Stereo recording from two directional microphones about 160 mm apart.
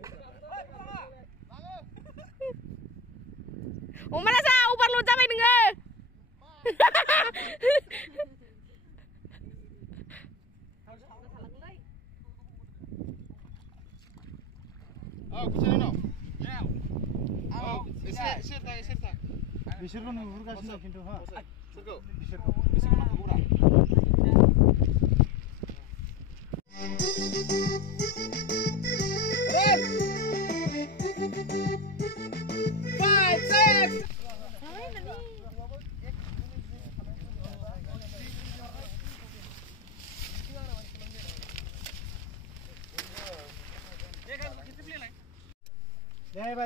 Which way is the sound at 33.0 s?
50° left (ahead or behind).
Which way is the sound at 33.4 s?
75° left (ahead or behind).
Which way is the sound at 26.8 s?
85° left.